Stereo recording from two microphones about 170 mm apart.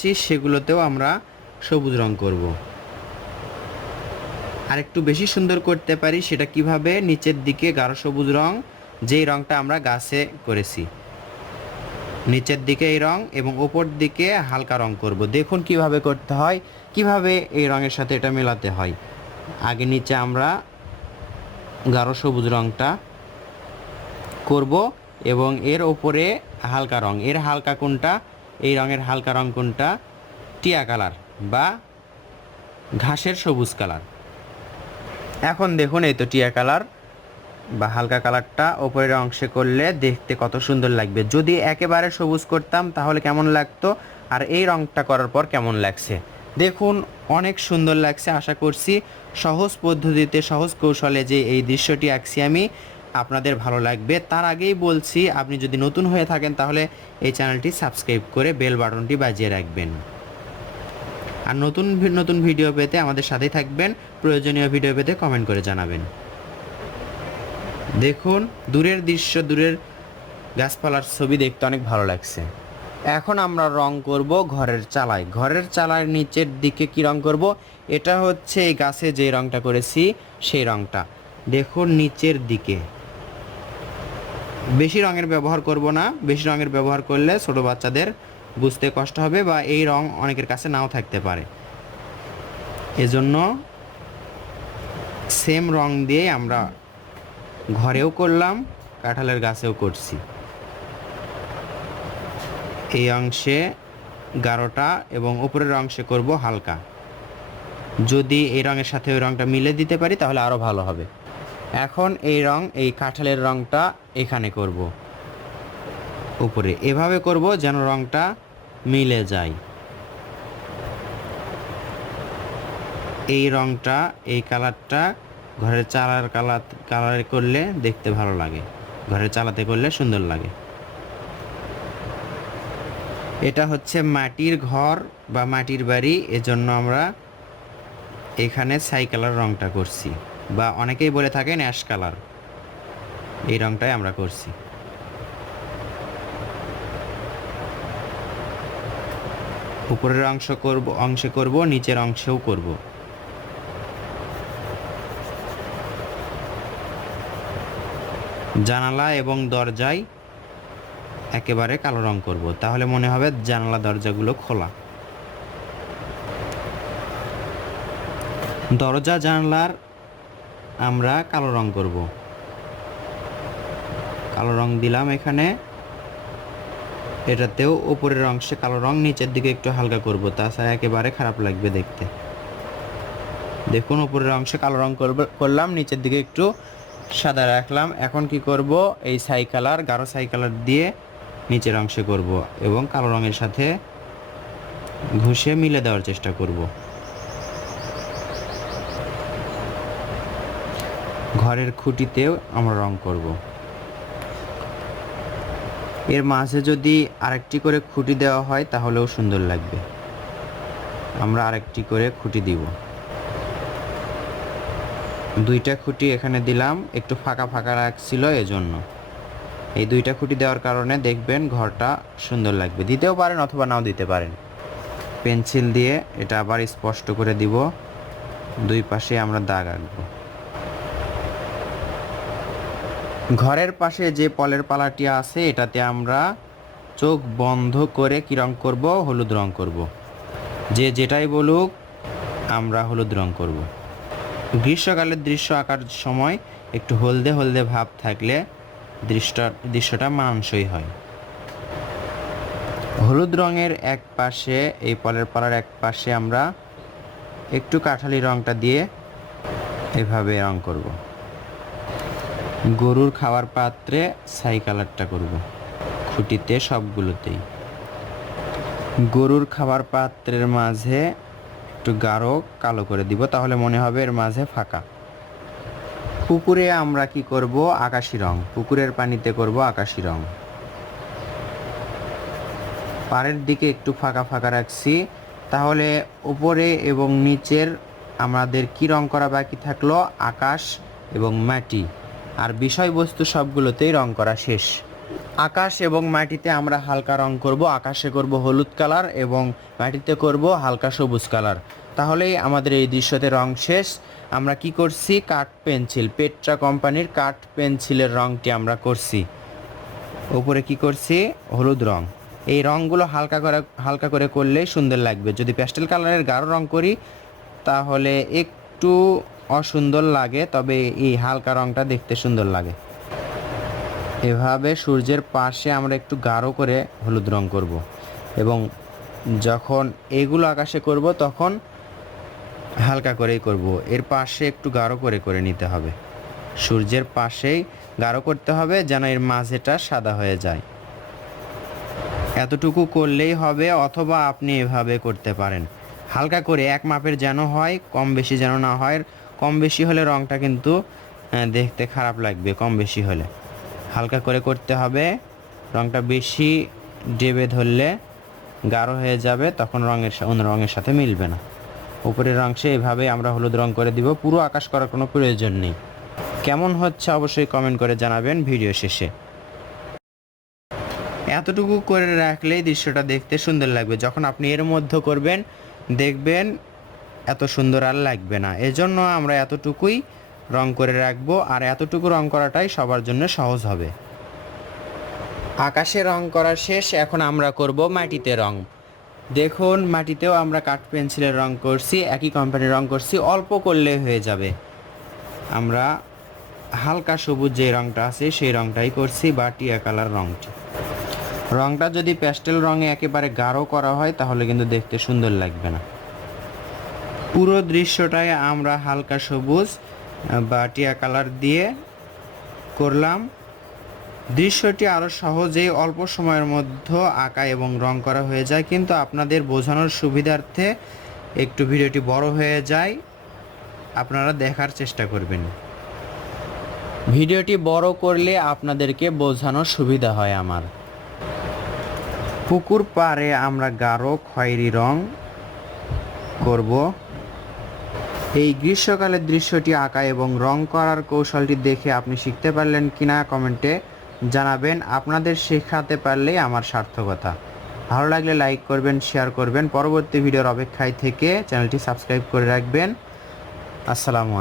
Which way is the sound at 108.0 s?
50° left (ahead or behind).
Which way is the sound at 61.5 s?
60° left (ahead or behind).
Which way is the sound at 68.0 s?
60° left (ahead or behind).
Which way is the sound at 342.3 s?
50° left (ahead or behind).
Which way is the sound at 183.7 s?
50° left (ahead or behind).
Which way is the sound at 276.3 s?
25° left (ahead or behind).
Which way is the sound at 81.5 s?
40° left (ahead or behind).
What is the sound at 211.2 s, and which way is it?
Speech, 25° left (ahead or behind).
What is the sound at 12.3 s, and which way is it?
Speech, 55° left (ahead or behind).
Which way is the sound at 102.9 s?
50° left (ahead or behind).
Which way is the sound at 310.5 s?
40° left (ahead or behind).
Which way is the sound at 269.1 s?
30° left (ahead or behind).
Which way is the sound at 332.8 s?
50° left (ahead or behind).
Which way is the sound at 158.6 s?
50° left (ahead or behind).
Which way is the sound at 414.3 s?
50° left (ahead or behind).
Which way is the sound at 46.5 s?
30° left (ahead or behind).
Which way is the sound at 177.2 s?
50° left (ahead or behind).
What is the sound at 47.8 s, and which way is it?
A man's voice, 40° left (ahead or behind).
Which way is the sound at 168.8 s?
45° left (ahead or behind).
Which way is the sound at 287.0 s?
25° left (ahead or behind).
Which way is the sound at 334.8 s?
55° left (ahead or behind).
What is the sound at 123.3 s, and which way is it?
Speech, 45° left (ahead or behind).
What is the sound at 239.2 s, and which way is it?
Speech, 30° left (ahead or behind).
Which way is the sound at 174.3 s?
50° left (ahead or behind).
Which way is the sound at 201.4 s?
30° left (ahead or behind).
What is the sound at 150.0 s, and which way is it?
Speech, 55° left (ahead or behind).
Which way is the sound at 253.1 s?
30° left (ahead or behind).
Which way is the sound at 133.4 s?
40° left (ahead or behind).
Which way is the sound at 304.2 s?
35° left (ahead or behind).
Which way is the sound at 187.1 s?
45° left (ahead or behind).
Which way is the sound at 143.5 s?
50° left (ahead or behind).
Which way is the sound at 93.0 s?
50° left (ahead or behind).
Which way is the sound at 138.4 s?
50° left (ahead or behind).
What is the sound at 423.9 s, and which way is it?
Speech, 70° left (ahead or behind).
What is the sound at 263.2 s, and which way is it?
Speech, 35° left (ahead or behind).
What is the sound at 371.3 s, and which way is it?
Speech, 55° left (ahead or behind).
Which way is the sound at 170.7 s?
45° left (ahead or behind).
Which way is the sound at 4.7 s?
65° left (ahead or behind).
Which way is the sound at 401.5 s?
30° left (ahead or behind).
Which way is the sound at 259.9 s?
25° left (ahead or behind).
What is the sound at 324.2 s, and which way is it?
Speech, 30° left (ahead or behind).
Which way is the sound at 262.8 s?
35° left (ahead or behind).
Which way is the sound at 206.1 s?
20° left (ahead or behind).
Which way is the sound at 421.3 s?
65° left (ahead or behind).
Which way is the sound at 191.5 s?
45° left (ahead or behind).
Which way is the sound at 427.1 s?
30° left (ahead or behind).